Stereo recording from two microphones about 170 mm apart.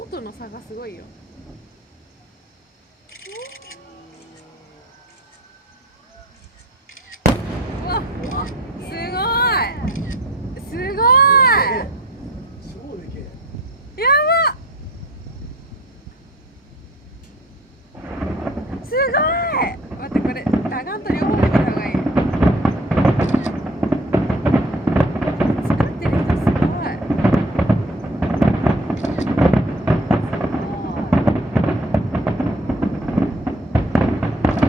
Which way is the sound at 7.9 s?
55° left (ahead or behind).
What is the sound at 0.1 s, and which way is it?
Speech, 65° left (ahead or behind).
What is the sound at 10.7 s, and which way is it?
Baby cry, 65° left (ahead or behind).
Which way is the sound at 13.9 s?
65° left (ahead or behind).